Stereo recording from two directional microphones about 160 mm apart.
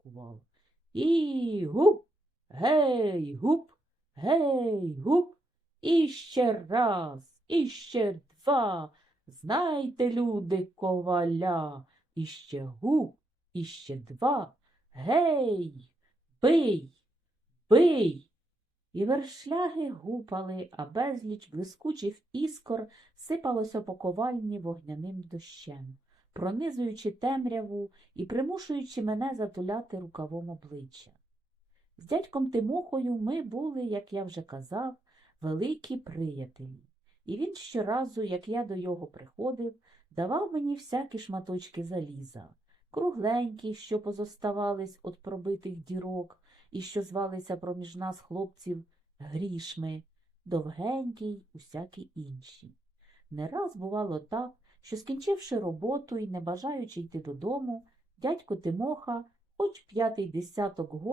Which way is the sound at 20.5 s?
25° right (ahead or behind).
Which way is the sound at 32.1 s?
25° right (ahead or behind).